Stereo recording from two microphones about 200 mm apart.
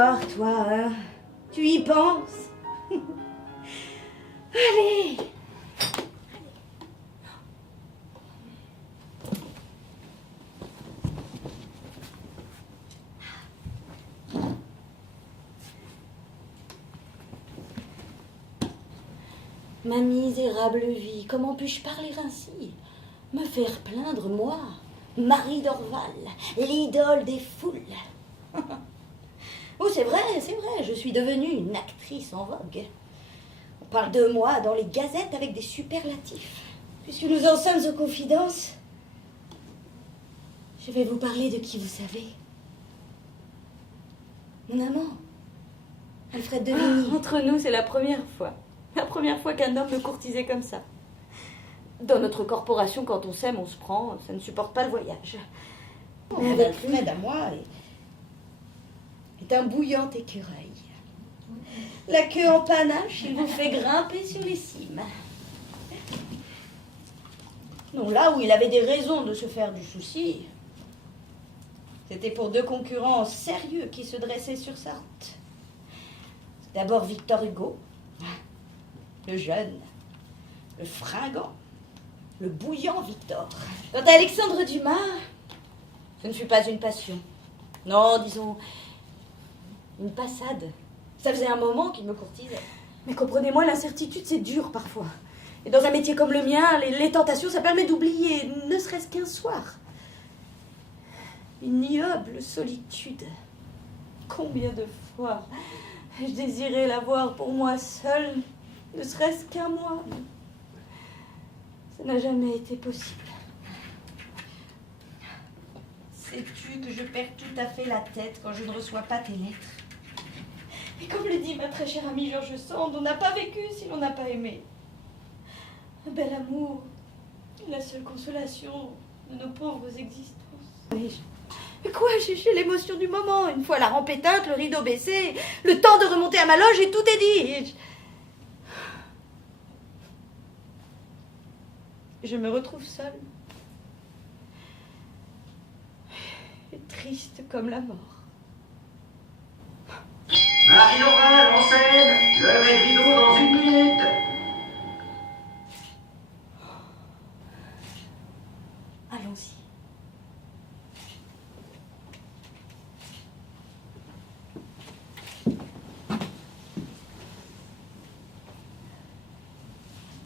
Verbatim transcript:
Alors toi, hein, tu y penses? Allez. Ma misérable vie, comment puis-je parler ainsi? Me faire plaindre, moi, Marie d'Orval, l'idole des foules. Oh, c'est vrai, c'est vrai, je suis devenue une actrice en vogue. On parle de moi dans les gazettes avec des superlatifs. Puisque nous en sommes aux confidences, je vais vous parler de qui vous savez. Mon amant, Alfred de Vigny. Ah, entre nous, c'est la première fois. La première fois qu'un homme me courtisait comme ça. Dans notre corporation, quand on s'aime, on se prend. Ça ne supporte pas le voyage. Oh, mais avec Alfred, à moi, est, est un bouillant écureuil. La queue en panache, il vous fait grimper sur les cimes. Non, là où il avait des raisons de se faire du souci, c'était pour deux concurrents sérieux qui se dressaient sur sa route. D'abord Victor Hugo, le jeune, le fringant, le bouillant Victor. Quant à Alexandre Dumas, ce ne fut pas une passion. Non, disons, une passade. Ça faisait un moment qu'il me courtisait. Mais comprenez-moi, l'incertitude, c'est dur parfois. Et dans un métier comme le mien, les, les tentations, ça permet d'oublier, ne serait-ce qu'un soir. Une ignoble solitude. Combien de fois je désirais l'avoir pour moi seule, ne serait-ce qu'un mois. Ça n'a jamais été possible. Sais-tu que je perds tout à fait la tête quand je ne reçois pas tes lettres? Et comme le dit ma très chère amie George Sand, on n'a pas vécu si l'on n'a pas aimé. Un bel amour, la seule consolation de nos pauvres existences. Oui, je... Mais quoi, j'ai fait l'émotion du moment. Une fois la rampe éteinte, le rideau baissé, le temps de remonter à ma loge et tout est dit. Je... je me retrouve seule. Et triste comme la mort. Marie d'Orval en scène, je mets le rideau dans une minute. Allons-y.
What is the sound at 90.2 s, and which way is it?
Speech, 25° right (ahead or behind).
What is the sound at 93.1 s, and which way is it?
A woman's voice, 15° left (ahead or behind).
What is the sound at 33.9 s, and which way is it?
A woman's voice, 30° right (ahead or behind).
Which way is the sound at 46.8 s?
10° left (ahead or behind).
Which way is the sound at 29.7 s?
30° right (ahead or behind).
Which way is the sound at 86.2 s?
25° right (ahead or behind).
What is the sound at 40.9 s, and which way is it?
A woman's voice, 35° right (ahead or behind).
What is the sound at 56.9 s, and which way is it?
A woman's voice, 45° right (ahead or behind).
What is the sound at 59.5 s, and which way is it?
A woman's voice, 45° right (ahead or behind).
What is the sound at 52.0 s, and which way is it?
Speech, 10° left (ahead or behind).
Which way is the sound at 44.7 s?
40° right (ahead or behind).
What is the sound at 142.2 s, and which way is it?
Speech, 5° right (ahead or behind).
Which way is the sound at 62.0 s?
45° right (ahead or behind).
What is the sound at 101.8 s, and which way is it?
A woman's voice, 10° left (ahead or behind).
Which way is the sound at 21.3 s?
30° right (ahead or behind).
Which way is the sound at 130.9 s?
Centre (ahead or behind).